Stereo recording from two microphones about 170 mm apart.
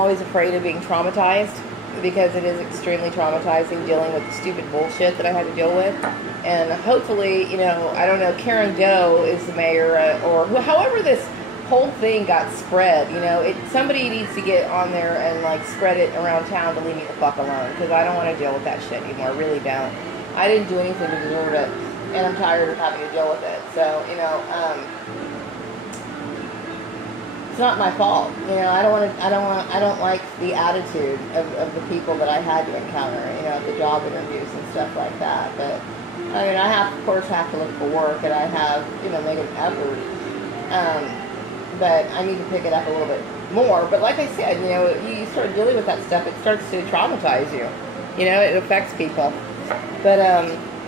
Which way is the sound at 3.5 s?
45° left (ahead or behind).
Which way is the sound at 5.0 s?
45° left (ahead or behind).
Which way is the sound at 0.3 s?
45° left (ahead or behind).